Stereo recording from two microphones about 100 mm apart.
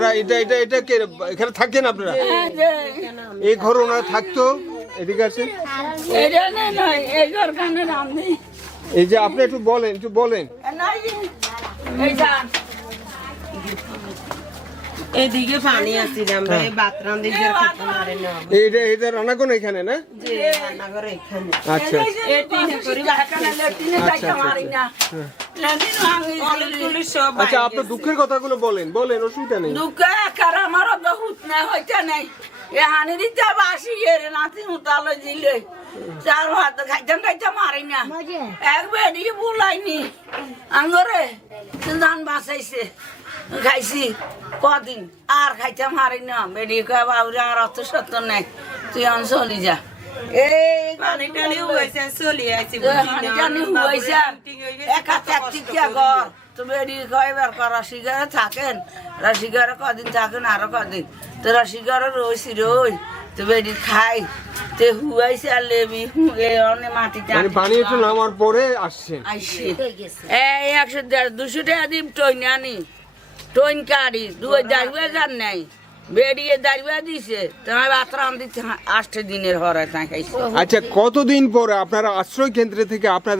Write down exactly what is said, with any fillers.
এটা এটা এটা এখানে থাকতেন আপনারা? এই ঘর ওনারা থাকতো? এদিকে আছে এই যে আপনি একটু বলেন একটু বলেন এদিকে পানি আসছিল আমরা এই বাথরুম দিকে খেতে মারে না এইটা এইটা রান্না কোন এখানে না? জি রান্না করে এখানে। আচ্ছা এই তিনে করি বাকালে তিনে যাইতে মারি না লেদিন আমি পুলিশ সব। আচ্ছা আপনি দুঃখের কথাগুলো বলেন বলেন অসুবিধা নেই। দুঃখ কার আমার বহুত না হইতা নাই এ হানি দিতে বাসি এর নাতি উতালো জিলে চার ভাত খাইতাম খাইতে মারি না এক বেডি বুলাইনি আঙ্গরে জান বাঁচাইছে খাইছি কদিন আর খাইতে মারি না বেডি কয় বাবুরা আর অত সত্য নাই তুই আন চলি যা এই পানি টানি হইছে চলি আইছি পানি টানি হইছে একা চাকচিকিয়া ঘর তো বেডি কয় বার করা সিগারে থাকেন রসিগারে কদিন থাকেন আরো কদিন তো রসিগারে রইছি রই তো বেডি খাই তে হুয়াইছে আর লেবি হুয়ে অনে মাটিতে মানে পানি একটু নামার পরে আসছে আইছে এই একশো দেড় দুশো টাকা দিম টইন আনি টইন কাড়ি দুই দাঁড়িয়ে যান নাই বেরিয়ে দাঁড়িয়ে দিছে তোমার বাথরুম দিতে আষ্ট দিনের হরে তাই খাইছে। আচ্ছা কতদিন পরে আপনারা আশ্রয় কেন্দ্র থেকে আপনাদের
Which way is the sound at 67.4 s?
10° left (ahead or behind).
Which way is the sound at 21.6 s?
10° left (ahead or behind).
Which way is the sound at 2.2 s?
35° right (ahead or behind).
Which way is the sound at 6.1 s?
Centre (ahead or behind).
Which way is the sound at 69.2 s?
5° right (ahead or behind).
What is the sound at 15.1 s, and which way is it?
A man's voice, 15° right (ahead or behind).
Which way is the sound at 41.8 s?
Centre (ahead or behind).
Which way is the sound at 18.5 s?
20° left (ahead or behind).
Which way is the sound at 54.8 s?
5° right (ahead or behind).